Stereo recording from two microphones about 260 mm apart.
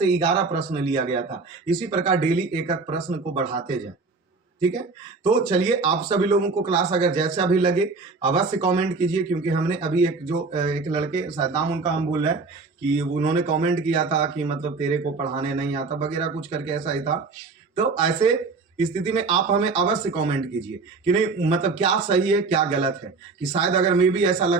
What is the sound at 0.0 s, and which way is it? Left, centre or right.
Speech, centre.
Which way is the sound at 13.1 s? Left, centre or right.
Right.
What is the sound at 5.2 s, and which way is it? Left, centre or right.
Speech, right.